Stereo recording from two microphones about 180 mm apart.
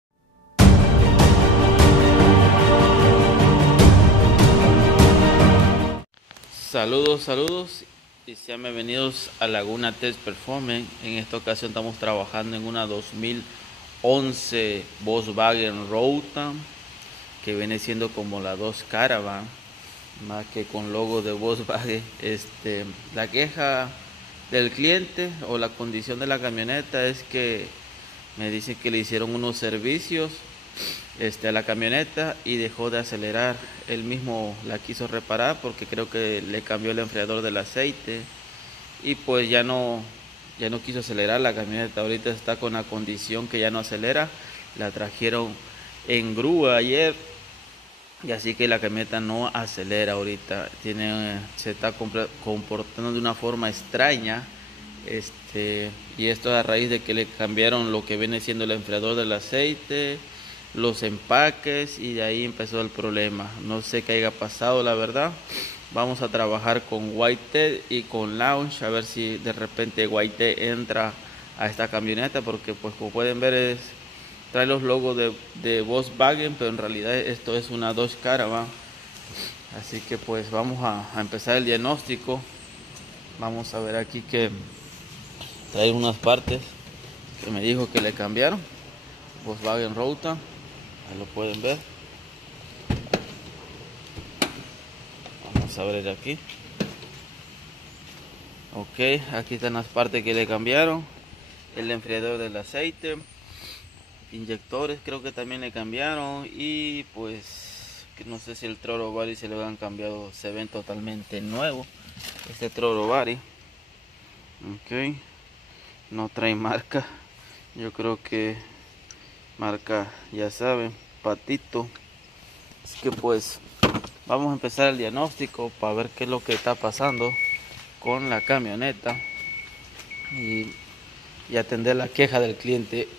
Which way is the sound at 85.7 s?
35° right (ahead or behind).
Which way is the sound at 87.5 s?
25° right (ahead or behind).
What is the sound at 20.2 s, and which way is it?
Speech, 15° right (ahead or behind).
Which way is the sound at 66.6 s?
20° right (ahead or behind).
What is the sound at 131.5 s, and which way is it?
Speech, 15° right (ahead or behind).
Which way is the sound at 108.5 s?
10° right (ahead or behind).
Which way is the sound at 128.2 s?
20° right (ahead or behind).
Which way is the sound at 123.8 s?
25° right (ahead or behind).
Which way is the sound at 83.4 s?
15° right (ahead or behind).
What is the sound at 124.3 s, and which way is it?
Speech, centre (ahead or behind).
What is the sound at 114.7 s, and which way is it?
Speech, 5° right (ahead or behind).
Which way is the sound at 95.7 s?
40° right (ahead or behind).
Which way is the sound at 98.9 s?
35° right (ahead or behind).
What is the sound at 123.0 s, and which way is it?
Speech, 15° right (ahead or behind).